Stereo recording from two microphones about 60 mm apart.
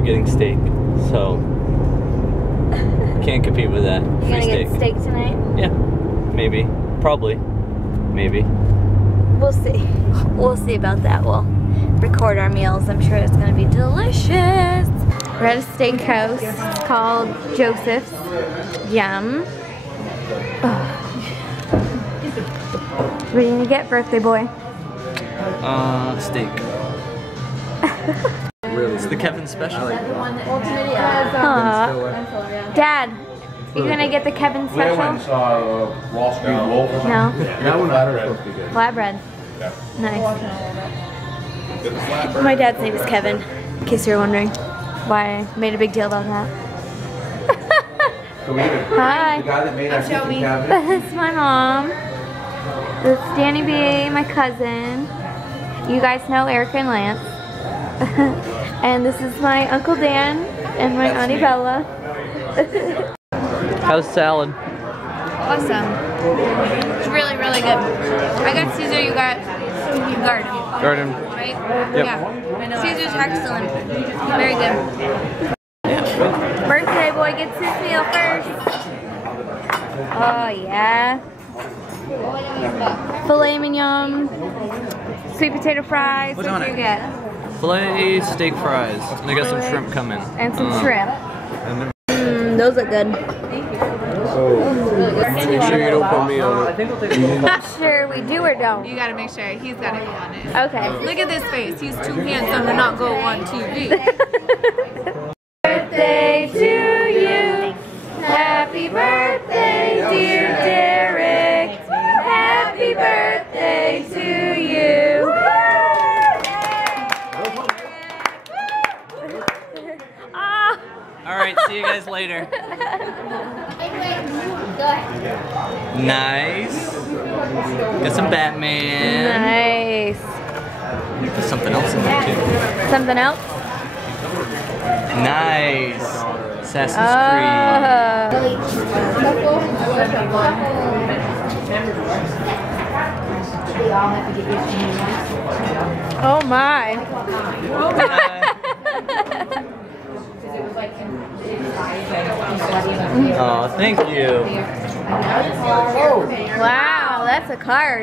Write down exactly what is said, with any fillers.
getting steak, so can't compete with that. You gonna steak. get steak tonight? Yeah, maybe, probably, maybe. We'll see. We'll see about that. We'll record our meals. I'm sure it's gonna be delicious. We're at a steakhouse. It's called Joseph's. Yum. Oh. What are you gonna get, birthday boy? Uh, steak. Really? It's the Kevin special. Like, Aww. Dad, are you gonna get the Kevin special? I went and saw uh, Wall Street Wolf or something. No. That one flatbread. Flatbread. Yeah. Nice. My dad's name is Kevin, in case you were wondering why I made a big deal about that. Hi. The guy that made our kitchen cabinet. That's my mom. That's Danny B, my cousin. You guys know Erica and Lance. And this is my Uncle Dan and my Auntie Bella. How's salad? Awesome. It's really, really good. I got Caesar, you got Garden. Garden. Right? Yep. Yeah. Caesar's excellent. Very good. Birthday boy gets his meal first. Oh yeah. Filet mignon, sweet potato fries. What's what do you get? Filet steak fries. And I got some shrimp coming. And some uh, shrimp. Mm, those look good. Oh. Make sure you don't put me on it. Sure we do or don't? You gotta make sure he's gotta be on it. Okay. Look at this face. He's too handsome to not go on T V. Birthday to you. Happy birthday, dear Derek. Happy birthday to you. Alright, see you guys later. Nice. Got some Batman. Nice. There's something else in there too. Something else? Nice. Assassin's Creed. Oh my. Oh my. Oh, thank you. Oh, wow, that's a card.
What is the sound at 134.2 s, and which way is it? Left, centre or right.
Run, left.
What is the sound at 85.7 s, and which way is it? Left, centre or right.
A woman's voice, left.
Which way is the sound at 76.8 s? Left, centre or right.
Left.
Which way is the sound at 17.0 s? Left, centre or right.
Right.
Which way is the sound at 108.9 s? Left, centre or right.
Centre.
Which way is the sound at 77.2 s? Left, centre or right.
Centre.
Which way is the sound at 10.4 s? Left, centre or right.
Centre.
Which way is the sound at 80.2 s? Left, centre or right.
Left.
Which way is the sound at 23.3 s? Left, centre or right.
Right.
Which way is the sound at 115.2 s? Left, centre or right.
Left.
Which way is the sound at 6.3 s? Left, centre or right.
Centre.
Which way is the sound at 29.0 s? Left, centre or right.
Centre.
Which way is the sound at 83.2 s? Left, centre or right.
Left.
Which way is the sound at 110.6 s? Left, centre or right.
Left.